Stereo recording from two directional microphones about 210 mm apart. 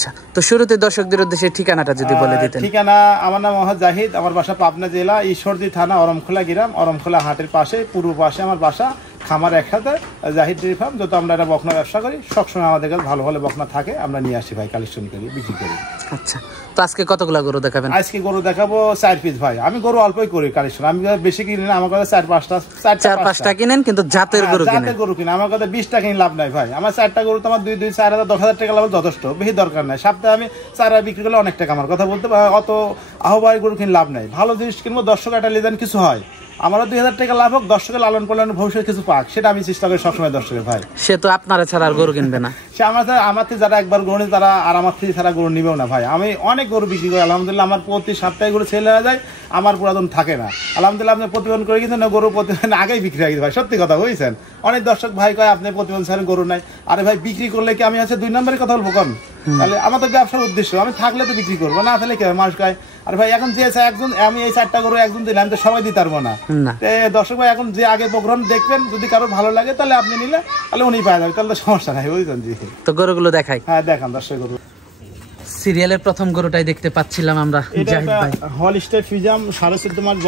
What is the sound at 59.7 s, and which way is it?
A man's voice, 15° left (ahead or behind).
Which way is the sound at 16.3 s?
15° left (ahead or behind).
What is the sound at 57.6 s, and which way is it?
A man's voice, 15° left (ahead or behind).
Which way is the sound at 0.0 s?
15° left (ahead or behind).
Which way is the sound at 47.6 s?
20° left (ahead or behind).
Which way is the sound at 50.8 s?
15° left (ahead or behind).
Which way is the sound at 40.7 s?
10° left (ahead or behind).